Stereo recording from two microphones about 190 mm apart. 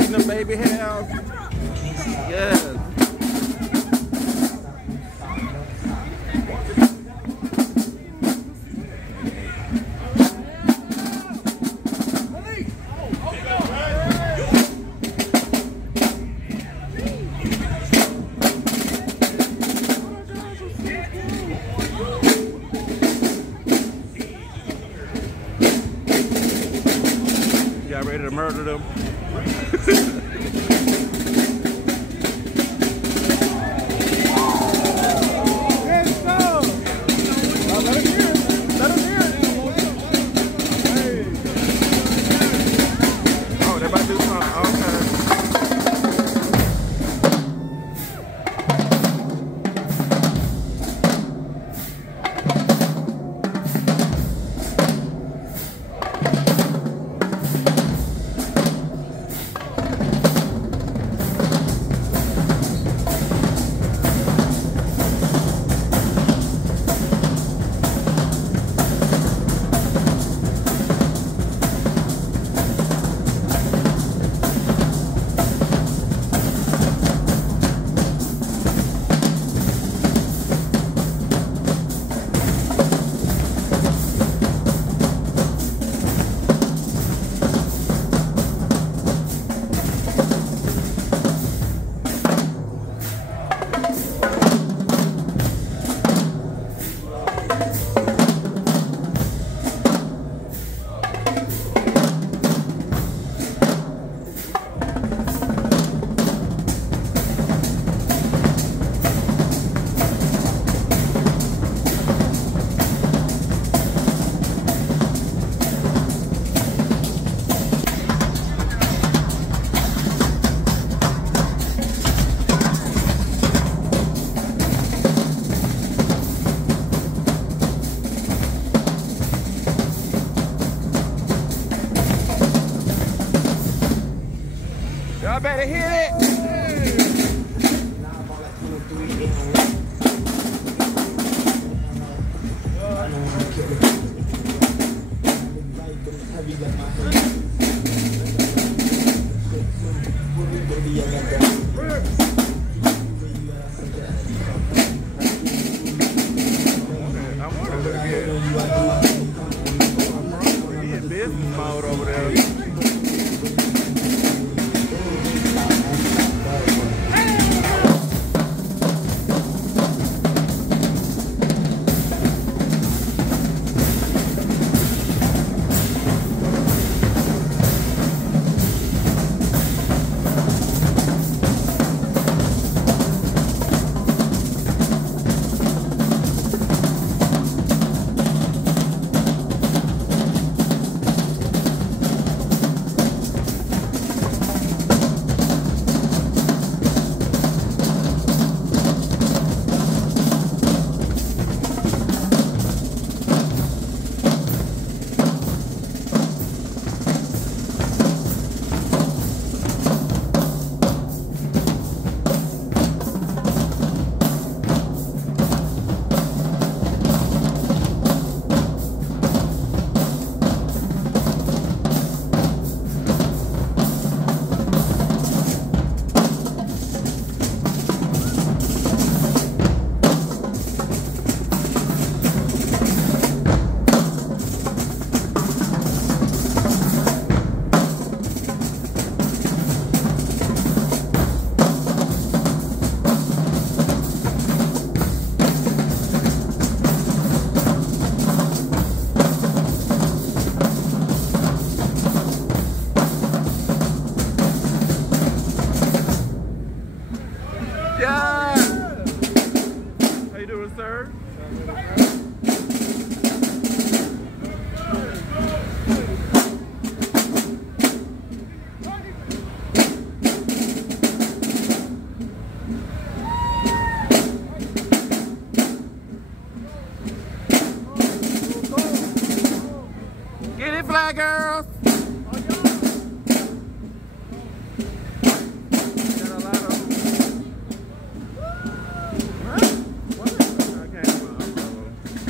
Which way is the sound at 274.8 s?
45° right (ahead or behind).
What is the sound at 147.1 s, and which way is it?
Music, 55° right (ahead or behind).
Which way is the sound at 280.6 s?
Centre (ahead or behind).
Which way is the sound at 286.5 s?
45° right (ahead or behind).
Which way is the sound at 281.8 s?
45° right (ahead or behind).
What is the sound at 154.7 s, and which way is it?
Music, 55° right (ahead or behind).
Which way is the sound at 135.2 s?
5° right (ahead or behind).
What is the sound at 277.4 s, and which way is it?
Drum, 45° right (ahead or behind).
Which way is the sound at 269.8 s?
50° right (ahead or behind).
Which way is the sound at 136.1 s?
60° right (ahead or behind).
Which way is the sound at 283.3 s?
50° right (ahead or behind).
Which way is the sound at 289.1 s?
40° right (ahead or behind).